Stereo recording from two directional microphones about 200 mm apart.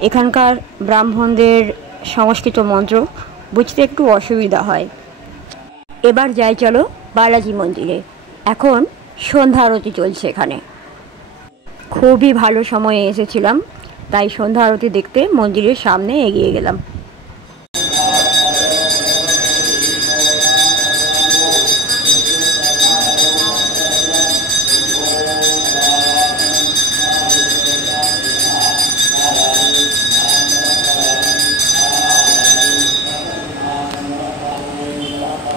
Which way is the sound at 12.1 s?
30° right (ahead or behind).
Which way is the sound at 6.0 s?
35° right (ahead or behind).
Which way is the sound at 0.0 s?
30° right (ahead or behind).